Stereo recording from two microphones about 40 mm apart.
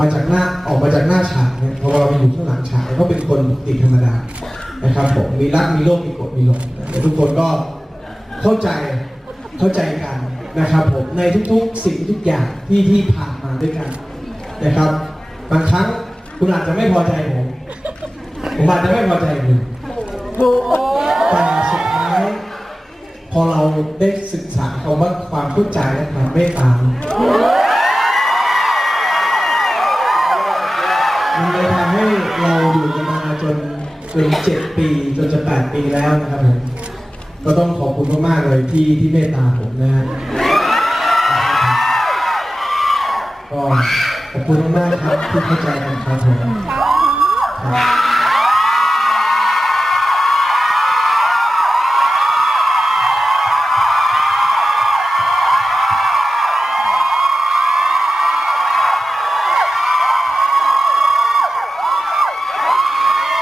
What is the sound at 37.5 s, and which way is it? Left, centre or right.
Speech, centre.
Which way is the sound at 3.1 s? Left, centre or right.
Centre.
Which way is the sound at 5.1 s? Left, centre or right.
Centre.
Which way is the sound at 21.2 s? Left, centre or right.
Centre.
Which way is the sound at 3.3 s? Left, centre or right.
Centre.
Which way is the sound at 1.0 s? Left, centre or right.
Right.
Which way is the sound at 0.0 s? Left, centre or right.
Centre.